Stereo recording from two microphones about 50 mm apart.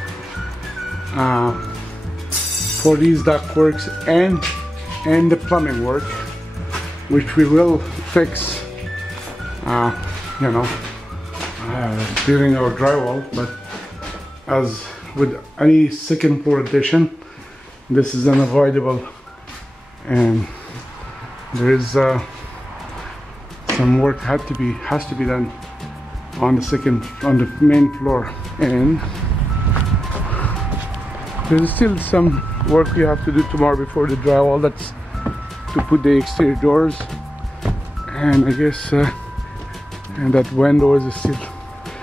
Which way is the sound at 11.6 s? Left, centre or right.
Centre.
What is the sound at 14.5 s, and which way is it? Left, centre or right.
Speech, centre.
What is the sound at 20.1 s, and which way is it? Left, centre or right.
A man's voice, left.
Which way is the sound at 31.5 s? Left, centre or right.
Left.